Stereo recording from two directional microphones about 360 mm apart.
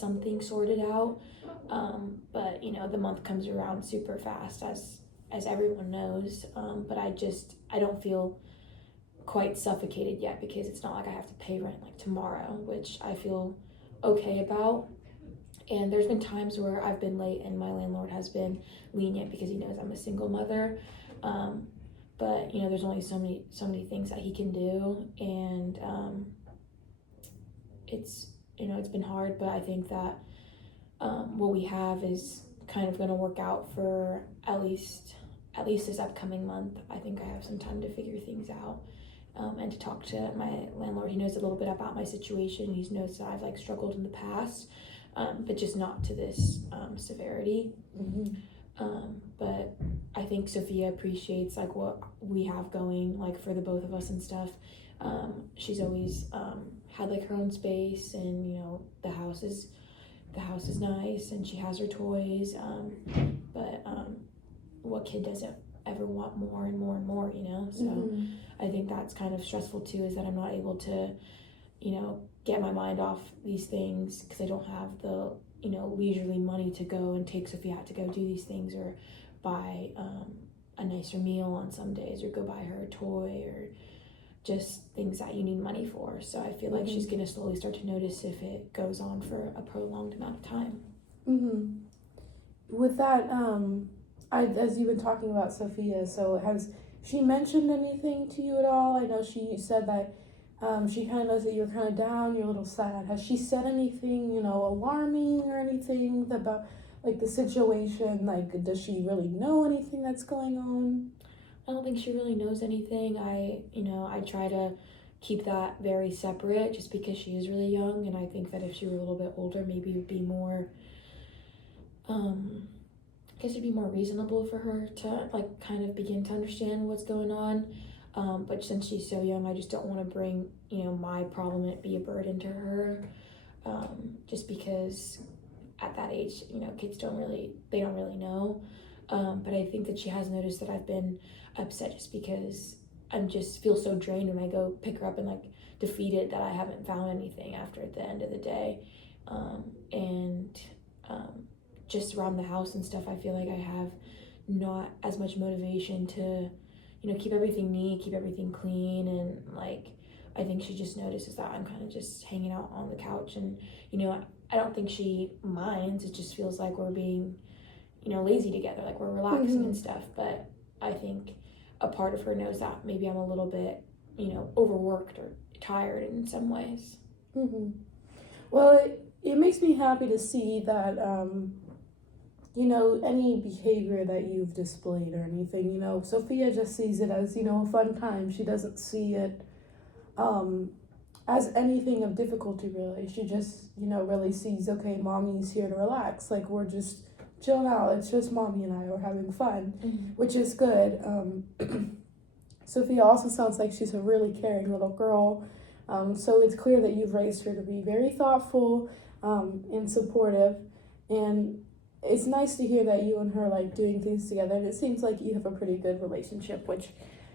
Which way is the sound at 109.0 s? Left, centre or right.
Centre.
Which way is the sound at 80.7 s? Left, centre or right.
Centre.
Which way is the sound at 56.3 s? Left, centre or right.
Centre.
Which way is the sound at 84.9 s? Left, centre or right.
Centre.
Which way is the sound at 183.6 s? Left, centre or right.
Centre.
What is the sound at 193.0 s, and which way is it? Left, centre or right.
A woman's voice, centre.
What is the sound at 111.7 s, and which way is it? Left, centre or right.
Speech, centre.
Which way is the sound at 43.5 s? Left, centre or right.
Centre.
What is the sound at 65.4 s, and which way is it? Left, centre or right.
A woman's voice, centre.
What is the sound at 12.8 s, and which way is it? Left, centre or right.
A woman's voice, centre.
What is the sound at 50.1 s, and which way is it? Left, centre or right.
Speech, centre.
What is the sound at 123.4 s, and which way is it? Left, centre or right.
Speech, centre.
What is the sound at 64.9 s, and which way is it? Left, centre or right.
Speech, centre.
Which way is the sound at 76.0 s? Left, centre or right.
Centre.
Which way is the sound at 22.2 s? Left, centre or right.
Centre.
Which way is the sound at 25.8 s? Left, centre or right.
Centre.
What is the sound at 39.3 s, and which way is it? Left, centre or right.
Speech, centre.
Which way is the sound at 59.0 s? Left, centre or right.
Centre.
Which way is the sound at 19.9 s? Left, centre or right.
Centre.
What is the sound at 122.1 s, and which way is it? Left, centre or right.
Speech, centre.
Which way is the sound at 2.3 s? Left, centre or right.
Centre.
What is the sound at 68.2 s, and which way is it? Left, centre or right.
A woman's voice, centre.